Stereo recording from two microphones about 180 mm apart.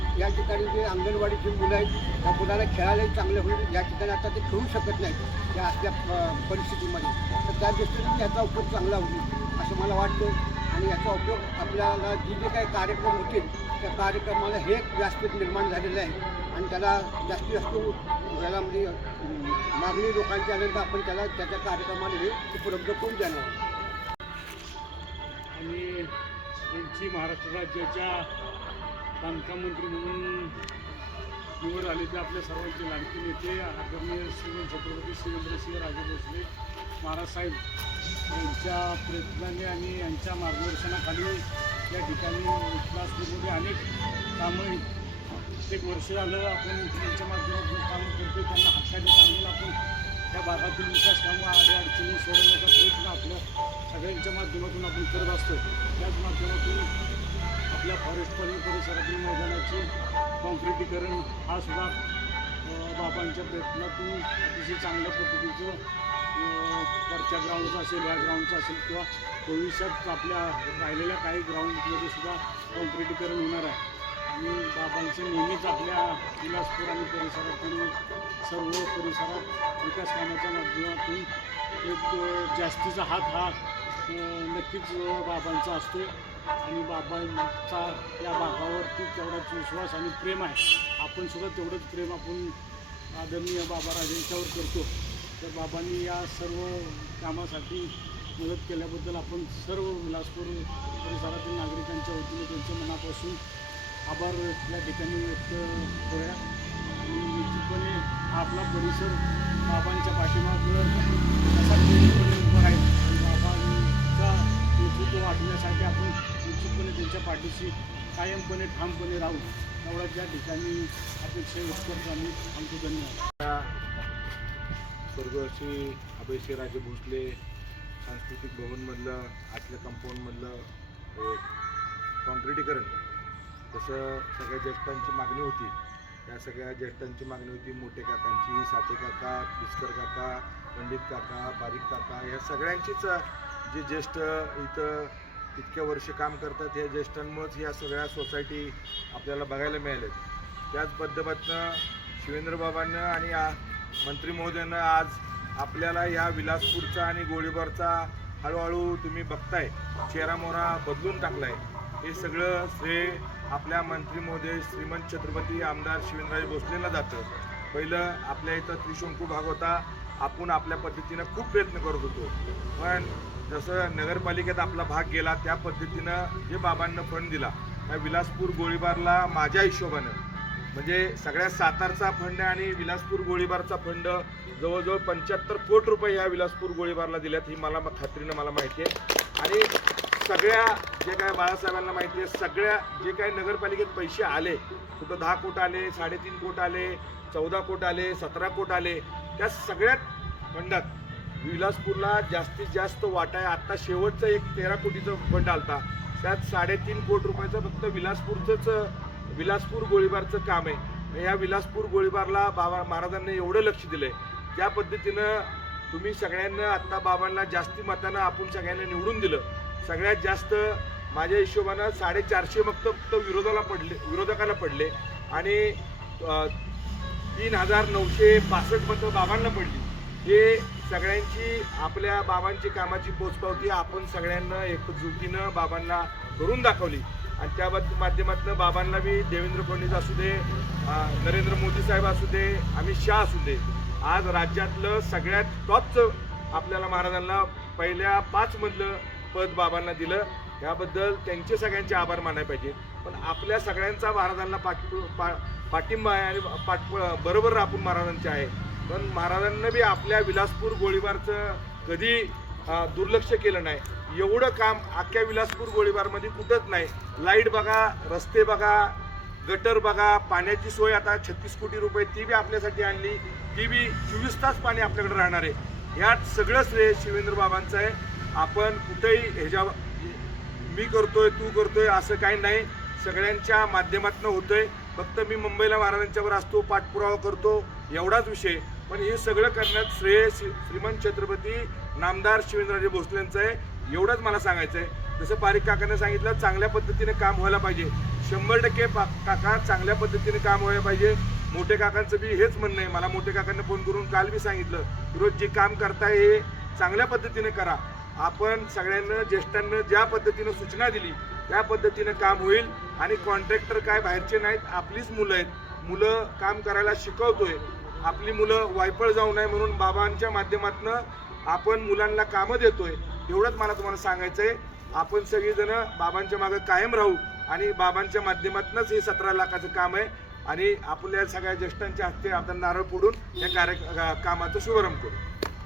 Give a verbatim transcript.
या ठिकाणी जे अंगणवाडीची मुलं आहेत त्या मुलाला खेळायलाही चांगलं होईल. या ठिकाणी आता ते खेळू शकत नाहीत या असल्या परिस्थितीमध्ये, तर त्या दृष्टीने याचा उपयोग चांगला होईल असं मला वाटतं. आणि याचा उपयोग आपल्याला जे जे काही कार्यक्रम होतील त्या कार्यक्रमाला हे एक व्यासपीठ निर्माण झालेलं आहे आणि त्याला जास्तीत जास्त याला म्हणजे मागणी लोकांची आल्यानंतर आपण त्याला त्याच्या कार्यक्रमाला हे उपलब्ध करून देणार. आणि त्यांची महाराष्ट्र राज्याच्या बांधकाम मंत्री म्हणून निवड आले ते आपल्या सर्वांचे लाडके नेते आदरणीय श्री छत्रपती शिवेंद्रसिंह राजे भोसले महाराज साहेब यांच्या प्रयत्नाने आणि यांच्या मार्गदर्शनाखाली या ठिकाणी इस्लामपूरमध्ये अनेक कामं एक वर्ष झालं आपण त्यांच्या माध्यमातून कामं करतो. त्यांना हक्काने सांगून आपण त्या भागातील विकास कामं अडीअडचणी सोडवण्याचा प्रयत्न आपल्या सगळ्यांच्या माध्यमातून आपण करत असतो. त्याच माध्यमातून आपल्या फॉरेस्ट पार्क परिसरातील मैदानाचे कॉन्क्रिटीकरण हा सुद्धा बाबांच्या प्रयत्नातून अतिशय चांगल्या पद्धतीचं वरच्या ग्राउंडचं असेल ह्या ग्राउंडचं असेल किंवा भविष्यात आपल्या राहिलेल्या काही ग्राउंडमध्ये सुद्धा कॉन्क्रिटीकरण होणार आहे. आणि बाबांचं नेहमीच आपल्या विलासपूर आणि परिसरातील सर्व परिसरात विकास कामाच्या माध्यमातून एक जास्तीचा हात हा नक्कीच बाबांचा असतो. आणि बाबांचा या भागावरती तेवढाच विश्वास आणि प्रेम आहे. आपण सुद्धा तेवढंच प्रेम आपण आदरणीय बाबा राजेंच्यावर करतो. तर बाबांनी या सर्व कामासाठी मदत केल्याबद्दल आपण सर्व विलासपूर परिसरातील नागरिकांच्या वतीने त्यांच्या मनापासून आभार या ठिकाणी व्यक्त करूया. आणि निश्चितपणे आपला परिसर बाबांच्या पाठीमागं कसा पूर्णपणे उभा आहे आणि बाबांचा नेतृत्व वाढवण्यासाठी आपण निश्चितपणे त्यांच्या पाठीशी कायमपणे ठामपणे राहू एवढ्याच या ठिकाणी अपेक्षा व्यक्त करतो आणि आमचे धन्यवाद. स्वर्गवासी अभयसिंह राजे भोसले सांस्कृतिक भवनमधलं आतल्या कंपाऊंडमधलं कॉन्क्रिटीकरण तसं सगळ्या ज्येष्ठांची मागणी होती. त्या सगळ्या ज्येष्ठांची मागणी होती. मोठे काकांची, साठे काका, बिस्कर काका, पंडित काका, बारीक काका ह्या सगळ्यांचीच जे ज्येष्ठ इथं इतक्या वर्ष काम करतात ह्या ज्येष्ठांमुळेच ह्या सगळ्या सोसायटी आपल्याला बघायला मिळाल्यात. त्याच पद्धतीनं शिवेंद्रबाबांना आणि मंत्री महोदयांना आज आपल्याला ह्या विलासपूरचा आणि गोळीबारचा हळूहळू तुम्ही बघताय चेहरामोहरा बदलून टाकला आहे. हे सगळं श्रेय आपल्या मंत्री महोदय श्रीमंत छत्रपती आमदार शिवेंद्रराजे भोसलेंना जातं. पहिलं आपल्या इथं त्रिशंकू भाग होता. आपण आपल्या पद्धतीनं खूप प्रयत्न करत होतो. पण जसं नगरपालिकेत आपला भाग गेला त्या पद्धतीनं जे बाबांना फंड दिला त्या विलासपूर गोळीबारला माझ्या हिशोबानं म्हणजे सगळ्या सातारचा फंड आणि विलासपूर गोळीबारचा फंड जवळजवळ पंच्याहत्तर कोटी रुपये ह्या विलासपूर गोळीबारला दिल्यात, ही मला खात्रीनं मला माहिती आहे। आणि सगळ्या जे काय बाळासाहेबांना माहिती आहे, सगळ्या जे काय नगरपालिकेत पैसे आले, कुठं दहा कोटी आले, साडेतीन कोटी आले, चौदा कोटी आले, सतरा कोटी आले, त्या सगळ्यात फंडात विलासपूरला जास्तीत जास्त वाटा आहे। आत्ता शेवटचं एक तेरा कोटीचं फंड आलता, त्यात साडेतीन कोटी रुपयाचं फक्त विलासपूरचंच विलासपूर गोळीबारचं काम आहे। या विलासपूर गोळीबारला बाबा महाराजांनी एवढं लक्ष दिलंय, त्या पद्धतीनं तुम्ही सगळ्यांना आत्ता बाबांना जास्ती मतानं आपण सगळ्यांना निवडून दिलं। सगळ्यात जास्त माझ्या हिशोबानं साडेचारशे मत फक्त विरोधाला पडले विरोधकाला पडले आणि तीन हजार नऊशे पासष्ट मतं बाबांना पडली। हे सगळ्यांची आपल्या बाबांची कामाची पोचपावती आपण सगळ्यांना एकजुटीनं बाबांना करून दाखवली आणि त्या माध्यमातून बाबांना बी देवेंद्र फडणवीस असू दे, नरेंद्र मोदी साहेब असू दे, अमित शहा असू दे, आज राज्यातलं सगळ्यात टॉपचं आपल्याला महाराजांना पहिल्या पाच मधलं पद बाबांना दिलं, याबद्दल त्यांचे सगळ्यांचे आभार मानायला पाहिजे। पण आपल्या सगळ्यांचा महाराजांना पाठ पा पाठिंबा आहे आणि पाठ बरोबर आपण महाराजांचे आहे। पण महाराजांना बी आपल्या विलासपूर गोळीबारचं कधी दुर्लक्ष केलं नाही। एवढं काम अख्ख्या विलासपूर गोळीबारमध्ये कुठंच नाही। लाईट बघा, रस्ते बघा, गटर बघा, पाण्याची सोय आता छत्तीस कोटी रुपये ती बी आपल्यासाठी आणली, ती बी चोवीस तास पाणी आपल्याकडे राहणार आहे। यात सगळं श्रेय शिवेंद्र बाबांचं आहे। आपण कुठेही ह्याच्या मी करतोय तू करतोय असं काही नाही, सगळ्यांच्या माध्यमातून होतंय। फक्त मी मुंबईला महाराजांच्यावर असतो, पाठपुरावा करतो, एवढाच विषय। पण हे सगळं करण्यात श्रेय श्रीमंत छत्रपती नामदार शिवेंद्रराजे भोसले यांचं आहे, एवढंच मला सांगायचं आहे। जसं पारिक काकांनी सांगितलं, चांगल्या पद्धतीने काम व्हायला पाहिजे, शंभर टक्के काका चांगल्या पद्धतीने काम व्हायला पाहिजे। मोठे काकांचं बी हेच म्हणणं आहे, मला मोठे काकांनी फोन करून काल बी सांगितलं, रोज जे काम करताय हे चांगल्या पद्धतीने करा। आपण सगळ्यांना ज्येष्ठांना ज्या पद्धतीनं सूचना दिली त्या पद्धतीनं काम होईल आणि कॉन्ट्रॅक्टर काय बाहेरचे नाहीत, आपलीच मुलं आहेत, मुलं काम करायला शिकवतोय। आपली मुलं वायपळ जाऊ नये म्हणून बाबांच्या माध्यमातून आपण मुलांना कामं देतोय, एवढंच मला तुम्हाला सांगायचं आहे। आपण सगळीजण बाबांच्या मागे कायम राहू आणि बाबांच्या माध्यमातूनच हे सतरा लाखाचं काम आहे आणि आपल्या सगळ्या ज्येष्ठांच्या हस्ते आपण नारळ फोडून या कार्य कामाचा शुभारंभ करू।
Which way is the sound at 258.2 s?
5° right (ahead or behind).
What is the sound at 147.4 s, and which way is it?
Speech, 5° left (ahead or behind).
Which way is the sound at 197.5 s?
5° right (ahead or behind).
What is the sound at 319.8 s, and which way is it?
Speech, 15° left (ahead or behind).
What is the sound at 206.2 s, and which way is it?
Speech, 5° left (ahead or behind).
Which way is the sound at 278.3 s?
5° left (ahead or behind).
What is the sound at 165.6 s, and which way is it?
Speech, centre (ahead or behind).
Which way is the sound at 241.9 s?
5° right (ahead or behind).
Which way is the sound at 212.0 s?
5° left (ahead or behind).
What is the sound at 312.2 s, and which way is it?
Speech, 10° left (ahead or behind).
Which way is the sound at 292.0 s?
Centre (ahead or behind).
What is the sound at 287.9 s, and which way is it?
Speech, centre (ahead or behind).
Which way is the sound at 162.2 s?
Centre (ahead or behind).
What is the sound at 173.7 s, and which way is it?
Speech, centre (ahead or behind).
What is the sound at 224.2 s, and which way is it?
Speech, 5° right (ahead or behind).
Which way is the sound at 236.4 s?
Centre (ahead or behind).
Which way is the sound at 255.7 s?
5° right (ahead or behind).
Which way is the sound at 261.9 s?
5° right (ahead or behind).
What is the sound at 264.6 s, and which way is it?
Speech, 10° left (ahead or behind).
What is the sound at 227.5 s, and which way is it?
Speech, 5° right (ahead or behind).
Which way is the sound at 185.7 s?
5° left (ahead or behind).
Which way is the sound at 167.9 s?
Centre (ahead or behind).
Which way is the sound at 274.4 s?
Centre (ahead or behind).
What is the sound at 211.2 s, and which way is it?
Speech, 5° right (ahead or behind).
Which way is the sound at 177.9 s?
5° left (ahead or behind).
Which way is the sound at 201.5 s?
5° right (ahead or behind).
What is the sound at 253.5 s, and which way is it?
Speech, centre (ahead or behind).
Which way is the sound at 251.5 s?
10° right (ahead or behind).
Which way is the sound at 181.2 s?
5° left (ahead or behind).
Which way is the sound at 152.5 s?
5° left (ahead or behind).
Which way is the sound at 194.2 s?
5° right (ahead or behind).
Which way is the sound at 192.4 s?
Centre (ahead or behind).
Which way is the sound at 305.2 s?
5° left (ahead or behind).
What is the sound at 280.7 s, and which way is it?
Speech, centre (ahead or behind).